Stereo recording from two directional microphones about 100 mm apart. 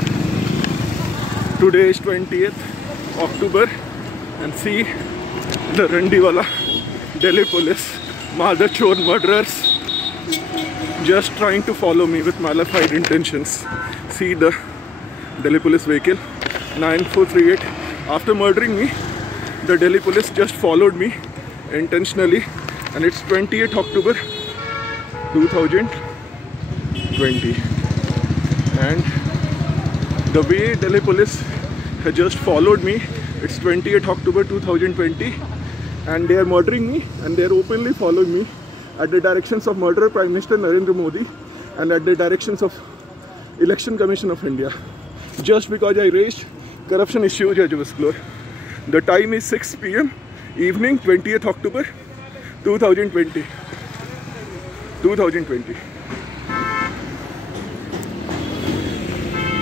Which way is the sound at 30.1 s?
Centre (ahead or behind).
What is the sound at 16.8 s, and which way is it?
Speech, centre (ahead or behind).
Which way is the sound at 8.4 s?
20° left (ahead or behind).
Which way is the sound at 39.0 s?
45° right (ahead or behind).